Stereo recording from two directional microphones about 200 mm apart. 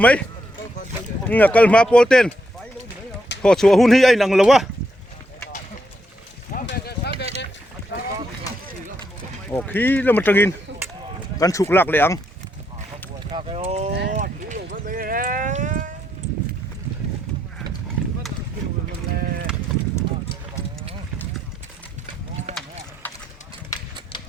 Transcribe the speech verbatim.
mấy ngà cần mà po tên họ chùa hun hi ai nặng lâu quá ồ khí là một trăng in căn chụp lạc lẹng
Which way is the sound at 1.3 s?
10° left (ahead or behind).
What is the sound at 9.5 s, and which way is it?
Speech, 10° left (ahead or behind).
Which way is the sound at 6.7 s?
55° left (ahead or behind).